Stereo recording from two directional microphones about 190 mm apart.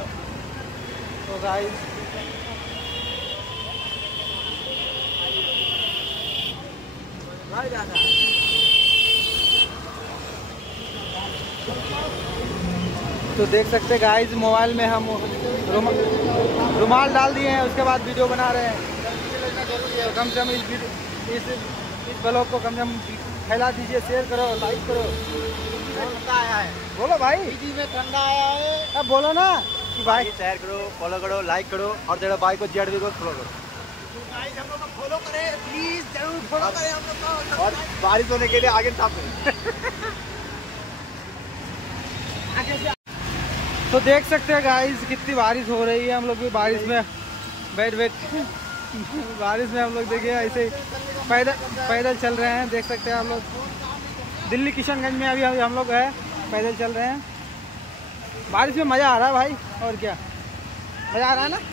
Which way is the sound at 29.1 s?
20° right (ahead or behind).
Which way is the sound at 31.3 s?
5° left (ahead or behind).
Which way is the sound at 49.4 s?
5° right (ahead or behind).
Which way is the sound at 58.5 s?
5° right (ahead or behind).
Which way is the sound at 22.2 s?
10° right (ahead or behind).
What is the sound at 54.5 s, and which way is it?
Speech, 10° right (ahead or behind).